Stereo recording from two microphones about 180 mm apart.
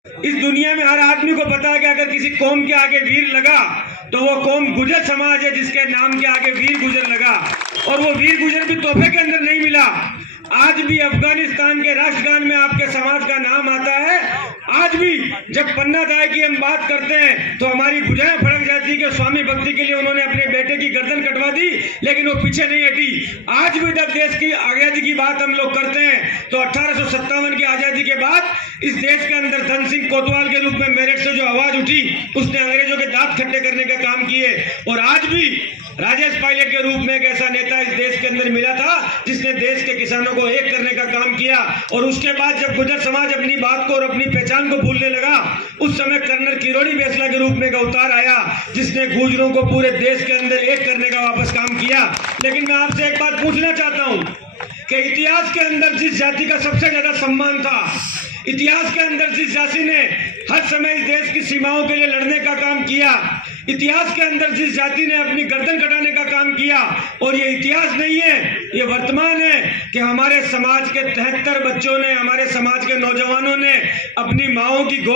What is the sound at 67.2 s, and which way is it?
A man's voice, 65° right (ahead or behind).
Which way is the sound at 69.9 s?
55° right (ahead or behind).